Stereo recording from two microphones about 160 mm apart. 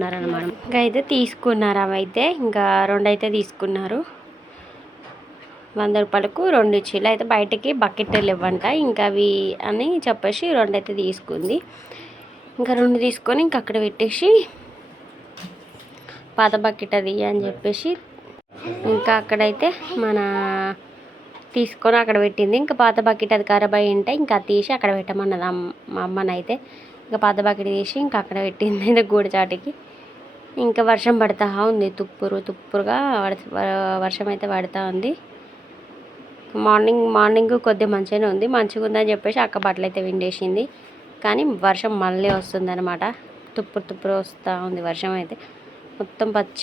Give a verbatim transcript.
అన్నమాట. ఇంకా అయితే తీసుకున్నారు అవి అయితే ఇంకా రెండు అయితే తీసుకున్నారు. వంద రూపాయలకు రెండు ఇచ్చిళ్ళు. అయితే బయటకి బకెట్లు ఇవ్వంట ఇంకా అవి అని చెప్పేసి రెండు అయితే తీసుకుంది. ఇంకా రెండు తీసుకొని ఇంక అక్కడ పెట్టేసి పాత బకెట్ అది అని చెప్పేసి ఇంకా అక్కడైతే మన తీసుకొని అక్కడ పెట్టింది. ఇంకా పాత బకెట్ అది ఖరాబ్ అయ్యి ఉంటే ఇంకా తీసి అక్కడ పెట్టమన్నది మా అమ్మనైతే. ఇంకా పాత బకెట్ తీసి ఇంకా అక్కడ పెట్టింది అయితే గూడచాటికి. ఇంకా వర్షం పడతా ఉంది, తుప్పురు తుప్పురుగా వర్షం అయితే పడుతూ ఉంది. మార్నింగ్ మార్నింగ్ కొద్దిగా మంచిగానే ఉంది, మంచిగా ఉందని చెప్పేసి అక్క బట్టలు అయితే విండేసింది. కానీ వర్షం మళ్ళీ వస్తుంది అనమాట, తుప్పురు తుప్పురు వస్తూ ఉంది వర్షం అయితే. మొత్తం పచ్చ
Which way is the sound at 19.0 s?
10° right (ahead or behind).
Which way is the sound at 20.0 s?
Centre (ahead or behind).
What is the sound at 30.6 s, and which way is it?
Speech, centre (ahead or behind).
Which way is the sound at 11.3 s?
5° left (ahead or behind).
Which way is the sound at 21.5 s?
10° right (ahead or behind).